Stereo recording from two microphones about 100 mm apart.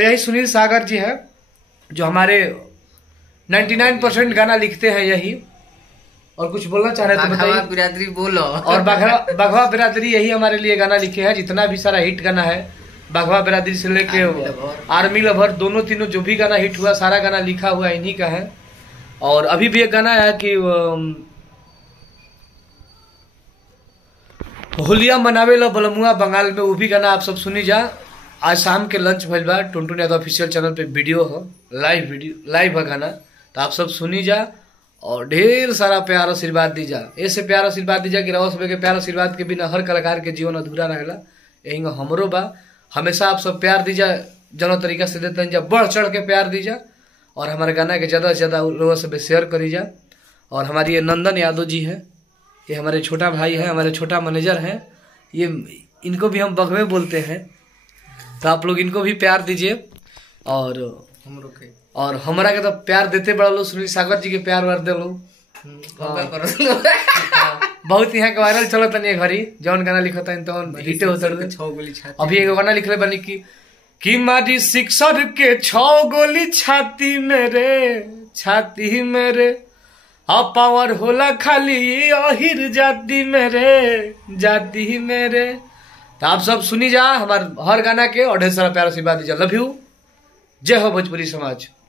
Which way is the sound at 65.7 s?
25° right (ahead or behind).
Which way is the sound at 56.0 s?
10° right (ahead or behind).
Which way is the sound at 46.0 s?
10° right (ahead or behind).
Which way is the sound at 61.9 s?
Centre (ahead or behind).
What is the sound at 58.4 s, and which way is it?
A man's voice, 10° right (ahead or behind).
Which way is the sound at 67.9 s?
Centre (ahead or behind).